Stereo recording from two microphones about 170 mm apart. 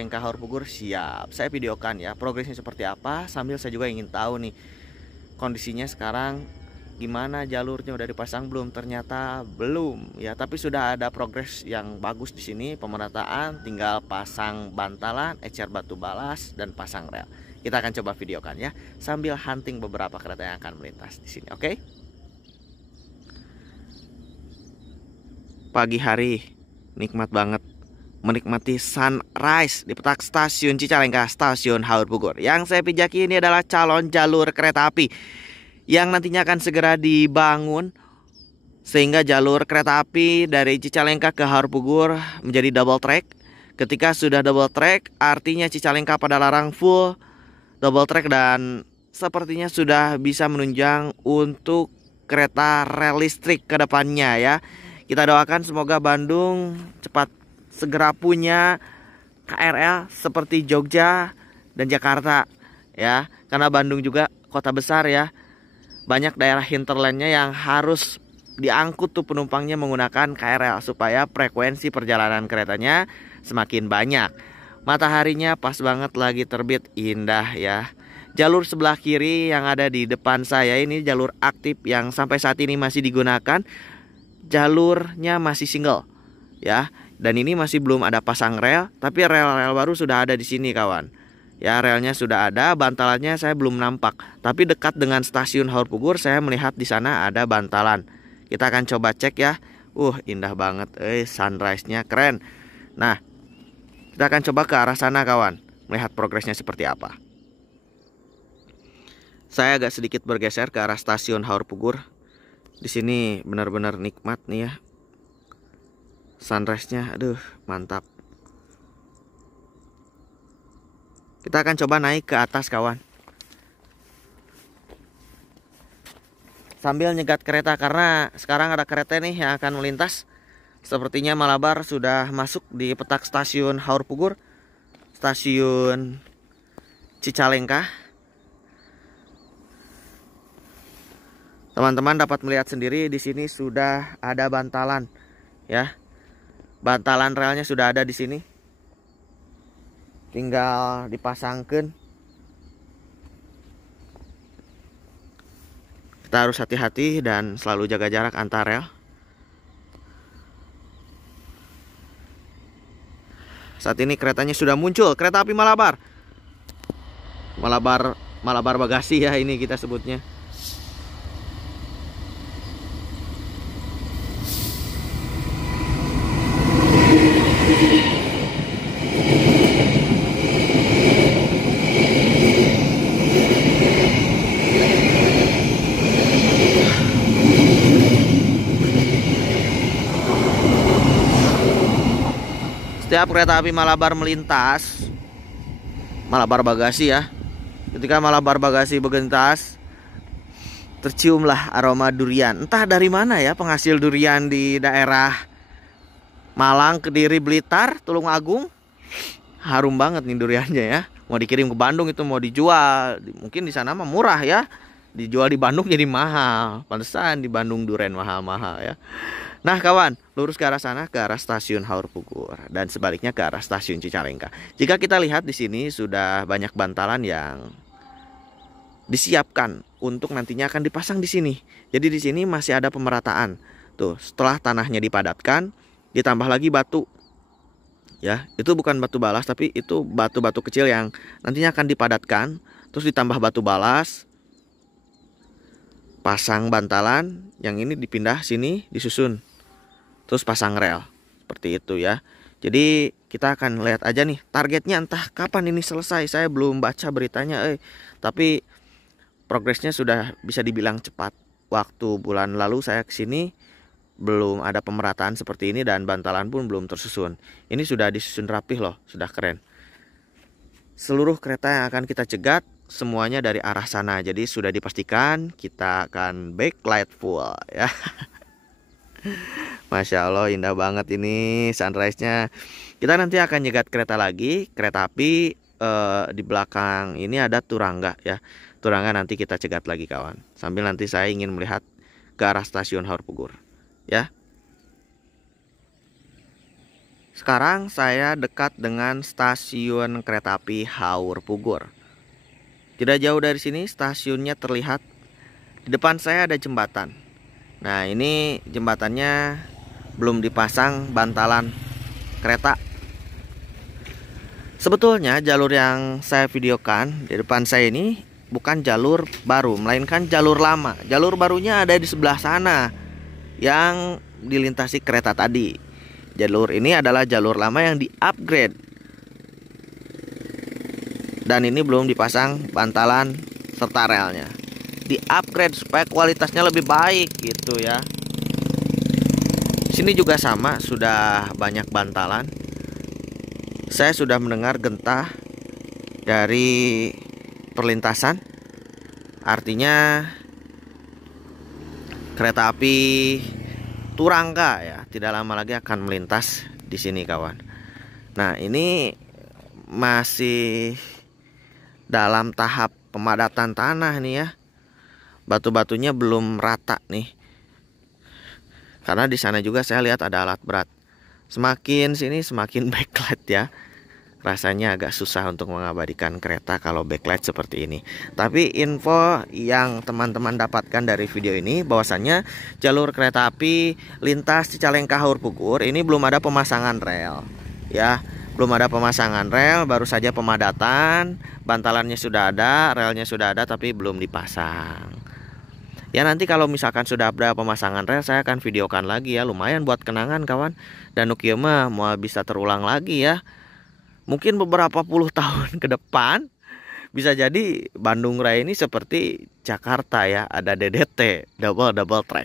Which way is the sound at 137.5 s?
10° right (ahead or behind).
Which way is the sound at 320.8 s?
5° right (ahead or behind).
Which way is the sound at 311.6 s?
35° right (ahead or behind).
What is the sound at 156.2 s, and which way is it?
Speech, 5° left (ahead or behind).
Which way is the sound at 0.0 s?
5° left (ahead or behind).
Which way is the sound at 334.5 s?
90° right.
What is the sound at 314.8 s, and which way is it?
Speech, 10° right (ahead or behind).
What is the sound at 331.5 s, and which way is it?
Speech, 5° right (ahead or behind).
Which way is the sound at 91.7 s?
5° right (ahead or behind).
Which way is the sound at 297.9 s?
5° right (ahead or behind).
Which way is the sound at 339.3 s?
40° left (ahead or behind).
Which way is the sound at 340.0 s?
5° left (ahead or behind).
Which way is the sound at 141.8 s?
Centre (ahead or behind).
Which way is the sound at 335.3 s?
Centre (ahead or behind).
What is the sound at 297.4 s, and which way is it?
Speech, 5° right (ahead or behind).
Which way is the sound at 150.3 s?
10° right (ahead or behind).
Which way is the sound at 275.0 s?
5° right (ahead or behind).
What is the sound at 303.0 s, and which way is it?
Speech, centre (ahead or behind).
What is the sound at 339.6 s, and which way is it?
Vehicle, 60° left (ahead or behind).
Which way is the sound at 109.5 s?
Centre (ahead or behind).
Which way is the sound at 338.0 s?
45° right (ahead or behind).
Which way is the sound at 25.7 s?
Centre (ahead or behind).